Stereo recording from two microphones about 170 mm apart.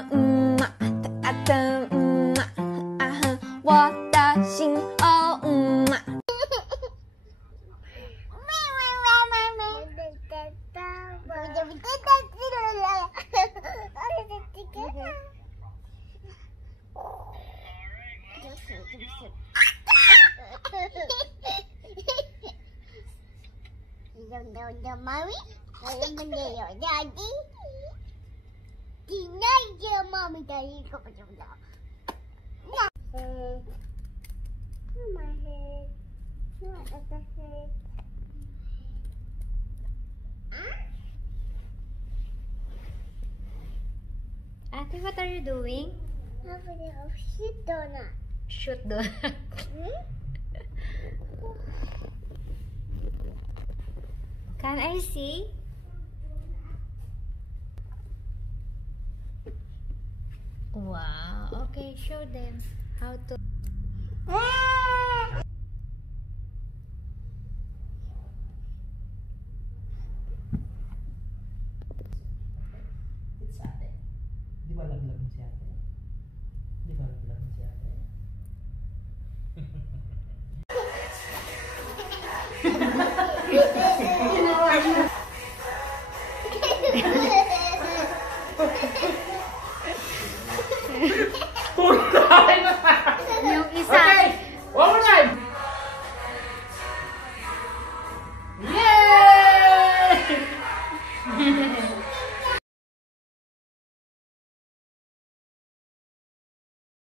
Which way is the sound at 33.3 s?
5° right (ahead or behind).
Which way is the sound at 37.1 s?
Centre (ahead or behind).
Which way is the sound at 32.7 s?
25° right (ahead or behind).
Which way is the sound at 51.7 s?
25° right (ahead or behind).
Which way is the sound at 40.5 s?
30° right (ahead or behind).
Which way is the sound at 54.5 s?
30° left (ahead or behind).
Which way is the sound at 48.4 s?
5° left (ahead or behind).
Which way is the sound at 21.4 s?
20° right (ahead or behind).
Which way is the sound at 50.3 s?
5° left (ahead or behind).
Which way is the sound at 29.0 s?
30° right (ahead or behind).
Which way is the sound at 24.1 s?
20° right (ahead or behind).